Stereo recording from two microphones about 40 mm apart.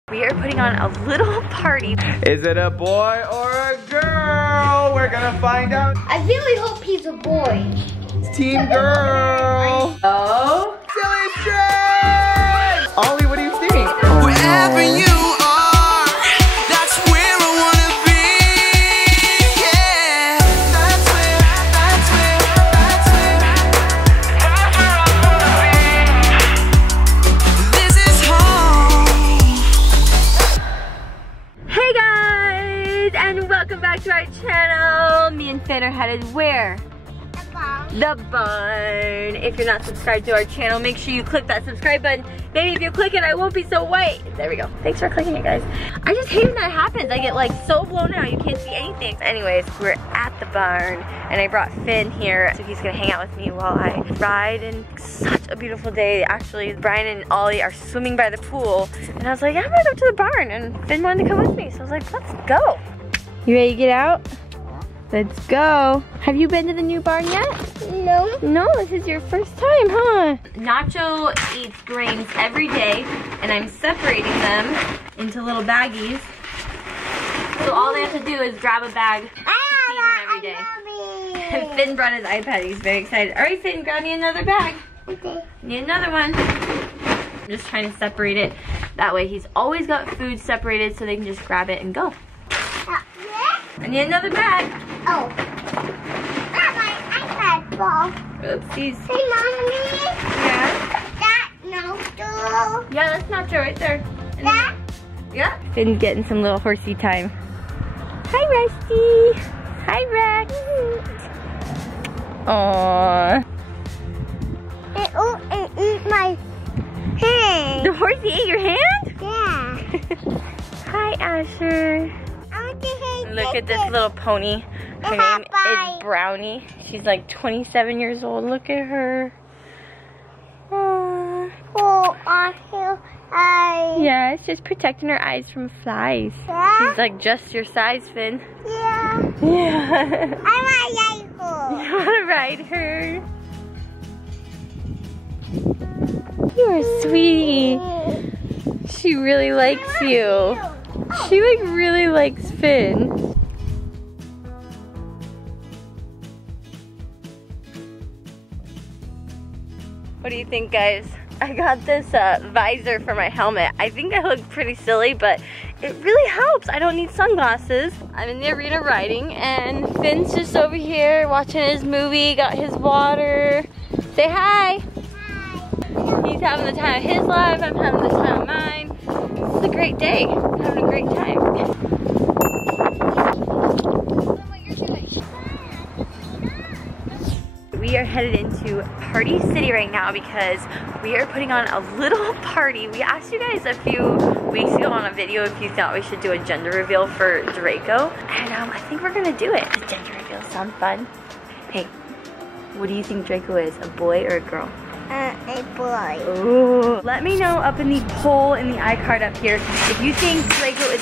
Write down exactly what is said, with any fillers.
We are putting on a little party. Is it a boy or a girl? We're gonna find out. I really hope he's a boy. It's Team Girl. Oh, Silly Trend! Ollie, what do you think? Oh, wherever no. you are, that's where I wanna be. Yeah, that's where, that's where, that's where, that's where I wanna be. This is home. Hey guys, and welcome back to our channel. Me and Finn are headed where? The barn. If you're not subscribed to our channel, make sure you click that subscribe button. Maybe if you click it, I won't be so white. There we go. Thanks for clicking it, guys. I just hate when that happens. I get like so blown out, you can't see anything. Anyways, we're at the barn, and I brought Finn here, so he's gonna hang out with me while I ride. And such a beautiful day. Actually, Brian and Ollie are swimming by the pool, and I was like, yeah, I'm gonna go to the barn, and Finn wanted to come with me, so I was like, let's go. You ready to get out? Let's go. Have you been to the new barn yet? No. No, this is your first time, huh? Nacho eats grains every day, and I'm separating them into little baggies. So all they have to do is grab a bag to feed him every day. And Finn brought his iPad. He's very excited. All right, Finn, grab me another bag. Okay. Need another one. I'm just trying to separate it. That way he's always got food separated so they can just grab it and go. I need another bag. Oh. Not my iPad ball. Oopsies. Hey, Mommy. Yeah? That Nacho. Yeah, that's Nacho right there. And that? Yeah. Finn's getting some little horsey time. Hi, Rusty. Hi, Rex. Aww. It, oh, it ate my hand. The horsey ate your hand? Yeah. Hi, Asher. Look at this little pony. Her name is Brownie. She's like twenty-seven years old. Look at her. Aww. Oh, her eyes. Yeah, it's just protecting her eyes from flies. Yeah? She's like just your size, Finn. Yeah. Yeah. I want to ride her. You want to ride her? You're a sweetie. She really likes you. She like really likes Finn. What do you think, guys? I got this uh, visor for my helmet. I think I look pretty silly, but it really helps. I don't need sunglasses. I'm in the arena riding, and Finn's just over here watching his movie, got his water. Say hi. Hi. He's having the time of his life. I'm having the time of mine. It's a great day. I'm having a great time. We are headed into Party City right now because we are putting on a little party. We asked you guys a few weeks ago on a video if you thought we should do a gender reveal for Draco, and um, I think we're gonna do it. A gender reveal sounds fun. Hey, what do you think Draco is, a boy or a girl? Uh, a boy. Ooh. Let me know up in the poll in the iCard up here if you think Draco is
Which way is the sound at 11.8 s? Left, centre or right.
Left.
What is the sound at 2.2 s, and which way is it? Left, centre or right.
Speech, left.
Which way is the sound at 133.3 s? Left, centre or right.
Right.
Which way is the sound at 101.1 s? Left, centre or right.
Right.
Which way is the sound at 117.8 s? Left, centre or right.
Right.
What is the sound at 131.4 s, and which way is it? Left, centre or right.
Child singing, right.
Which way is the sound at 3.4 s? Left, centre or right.
Centre.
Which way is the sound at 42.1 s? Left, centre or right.
Right.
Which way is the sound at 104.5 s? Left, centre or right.
Right.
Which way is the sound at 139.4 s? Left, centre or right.
Right.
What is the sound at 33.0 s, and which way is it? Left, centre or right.
Music, right.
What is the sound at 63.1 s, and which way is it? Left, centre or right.
Music, right.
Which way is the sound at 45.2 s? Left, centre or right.
Centre.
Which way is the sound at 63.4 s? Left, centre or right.
Centre.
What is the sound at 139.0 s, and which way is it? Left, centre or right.
Child singing, right.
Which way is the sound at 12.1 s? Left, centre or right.
Centre.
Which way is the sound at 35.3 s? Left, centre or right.
Right.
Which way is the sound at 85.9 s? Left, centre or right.
Right.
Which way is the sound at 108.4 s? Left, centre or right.
Right.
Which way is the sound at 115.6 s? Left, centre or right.
Left.